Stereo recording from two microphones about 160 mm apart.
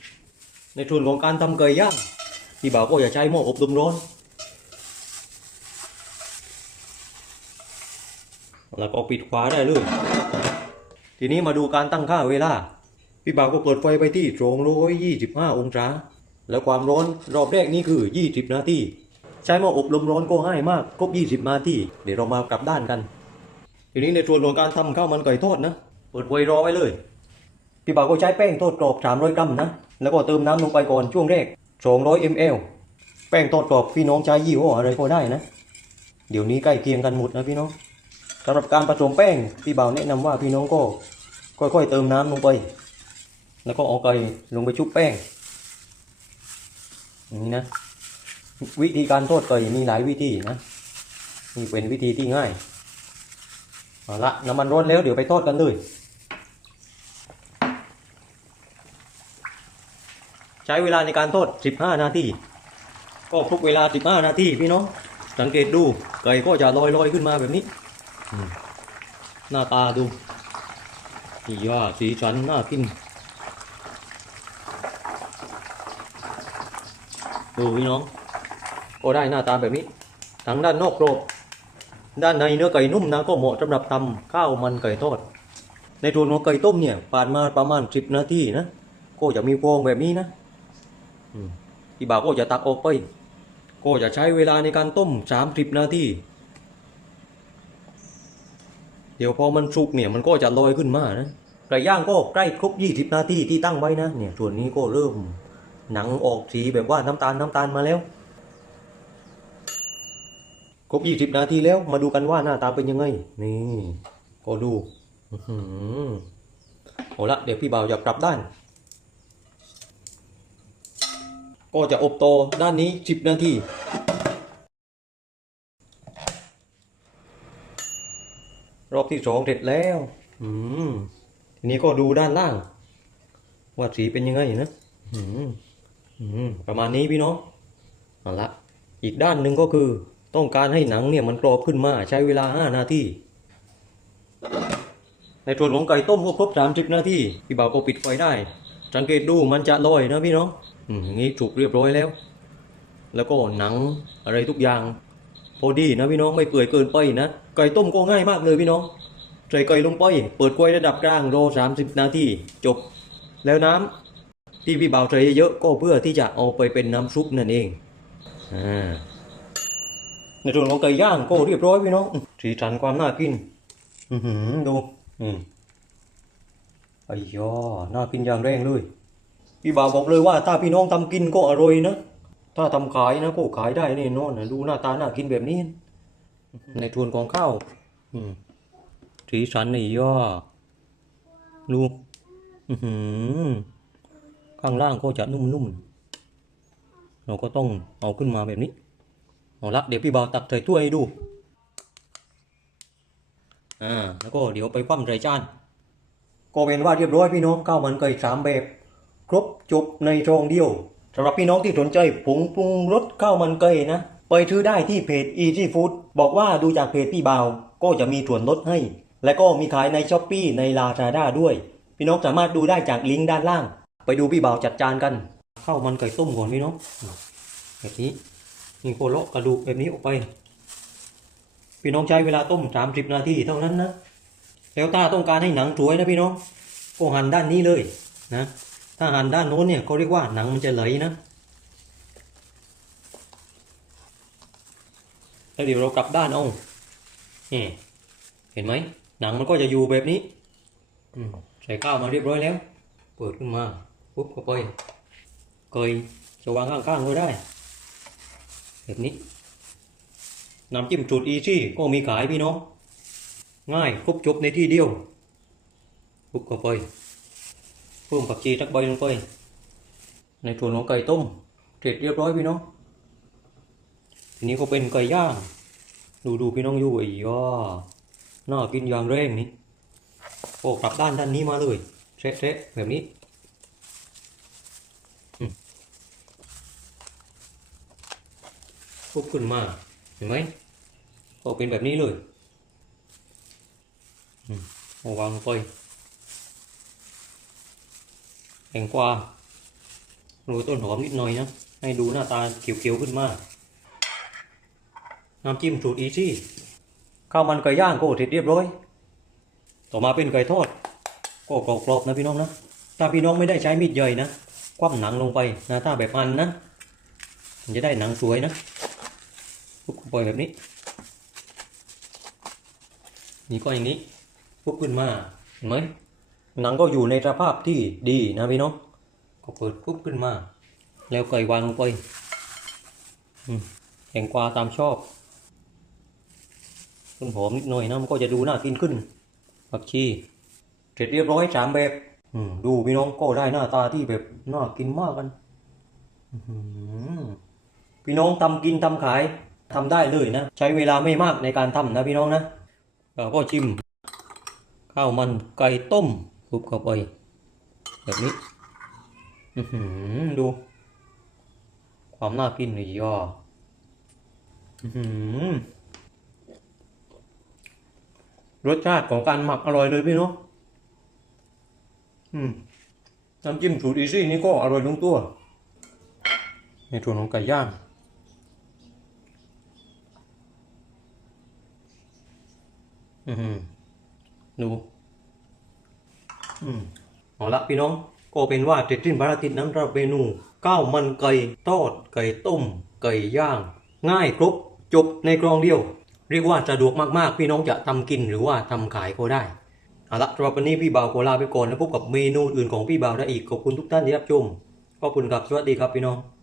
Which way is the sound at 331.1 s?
50° right (ahead or behind).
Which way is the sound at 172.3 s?
5° left (ahead or behind).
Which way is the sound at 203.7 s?
60° right (ahead or behind).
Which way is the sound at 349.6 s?
25° right (ahead or behind).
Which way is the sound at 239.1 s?
55° right (ahead or behind).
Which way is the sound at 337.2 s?
30° right (ahead or behind).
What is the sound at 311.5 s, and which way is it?
Speech, 45° right (ahead or behind).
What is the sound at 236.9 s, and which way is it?
Speech, 60° right (ahead or behind).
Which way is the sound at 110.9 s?
30° right (ahead or behind).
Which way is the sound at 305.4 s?
60° right (ahead or behind).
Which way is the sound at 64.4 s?
70° left (ahead or behind).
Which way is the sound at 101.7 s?
10° right (ahead or behind).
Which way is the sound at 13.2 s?
70° left (ahead or behind).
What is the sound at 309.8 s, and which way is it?
Speech, 45° right (ahead or behind).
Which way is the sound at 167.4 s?
60° left (ahead or behind).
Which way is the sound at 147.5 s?
80° left.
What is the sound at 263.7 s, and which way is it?
Speech, 55° right (ahead or behind).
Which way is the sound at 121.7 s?
45° right (ahead or behind).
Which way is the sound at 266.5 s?
60° right (ahead or behind).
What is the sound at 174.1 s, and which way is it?
Speech, 30° left (ahead or behind).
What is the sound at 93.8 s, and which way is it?
Speech, 90° left.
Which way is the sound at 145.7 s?
5° left (ahead or behind).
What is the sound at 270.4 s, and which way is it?
Speech, 25° right (ahead or behind).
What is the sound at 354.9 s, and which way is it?
Speech, 40° right (ahead or behind).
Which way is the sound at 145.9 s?
20° left (ahead or behind).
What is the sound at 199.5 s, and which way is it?
Speech, 30° right (ahead or behind).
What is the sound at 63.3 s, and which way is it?
Speech, 45° left (ahead or behind).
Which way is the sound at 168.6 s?
65° left (ahead or behind).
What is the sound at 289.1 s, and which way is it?
Speech, 50° right (ahead or behind).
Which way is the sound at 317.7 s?
50° right (ahead or behind).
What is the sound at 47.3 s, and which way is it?
Speech, centre (ahead or behind).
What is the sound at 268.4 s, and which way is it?
Speech, 40° right (ahead or behind).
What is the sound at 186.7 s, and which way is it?
Speech, 25° right (ahead or behind).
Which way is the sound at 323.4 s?
70° right (ahead or behind).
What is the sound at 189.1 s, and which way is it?
Speech, 35° right (ahead or behind).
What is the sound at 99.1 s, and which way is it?
A man's voice, 75° left (ahead or behind).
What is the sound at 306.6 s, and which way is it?
Sizzle, 55° right (ahead or behind).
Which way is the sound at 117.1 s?
30° right (ahead or behind).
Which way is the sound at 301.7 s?
50° right (ahead or behind).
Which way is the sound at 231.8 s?
55° right (ahead or behind).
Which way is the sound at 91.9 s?
Centre (ahead or behind).